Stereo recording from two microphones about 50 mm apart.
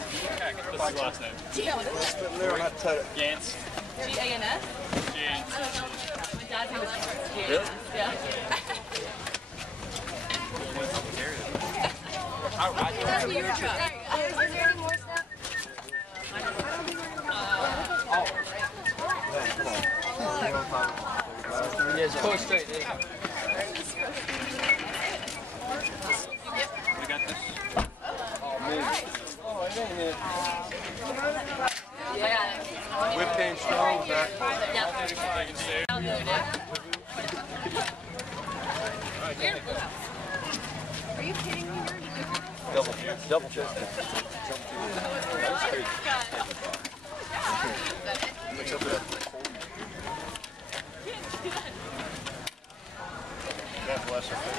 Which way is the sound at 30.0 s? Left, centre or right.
Left.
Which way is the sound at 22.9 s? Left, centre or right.
Left.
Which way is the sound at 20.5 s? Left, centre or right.
Left.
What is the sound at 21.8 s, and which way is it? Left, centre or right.
Run, left.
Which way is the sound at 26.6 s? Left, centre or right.
Left.